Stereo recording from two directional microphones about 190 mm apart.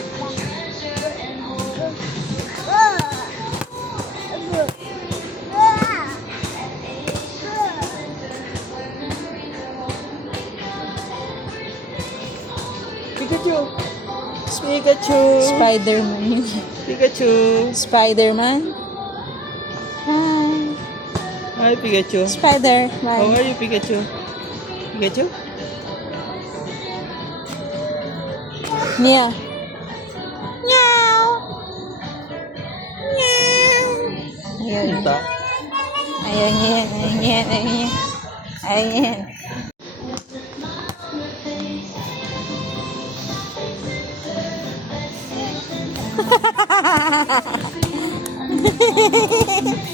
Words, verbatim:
Pikachu. Pikachu. Spider-Man. Pikachu. Spider-Man. Hi. Hi, Pikachu. Spider-Man. How are you, Pikachu? Pikachu? Nia. Meow. Meow. Ayan. Ayan, ayan, ayan, ayan. Ayan. Ha ha ha ha ha!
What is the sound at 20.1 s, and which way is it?
Music, 25° left (ahead or behind).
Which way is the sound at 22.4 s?
20° left (ahead or behind).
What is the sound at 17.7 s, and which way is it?
A woman's voice, 20° left (ahead or behind).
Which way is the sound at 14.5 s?
25° left (ahead or behind).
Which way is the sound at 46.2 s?
20° left (ahead or behind).